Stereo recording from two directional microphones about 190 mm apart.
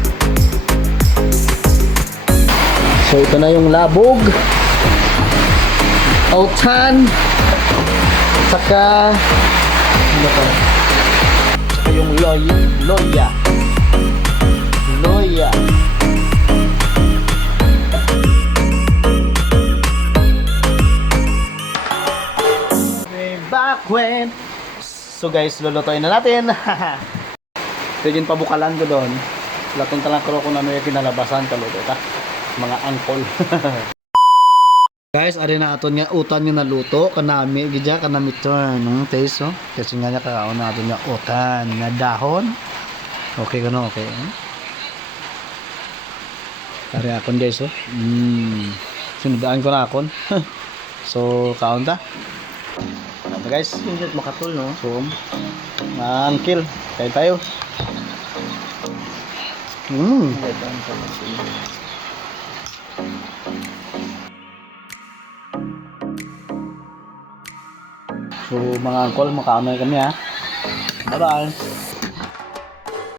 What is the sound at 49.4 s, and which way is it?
Speech, 15° right (ahead or behind).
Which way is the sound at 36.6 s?
30° right (ahead or behind).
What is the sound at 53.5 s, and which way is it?
Speech, 5° left (ahead or behind).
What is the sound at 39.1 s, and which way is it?
Speech, 10° right (ahead or behind).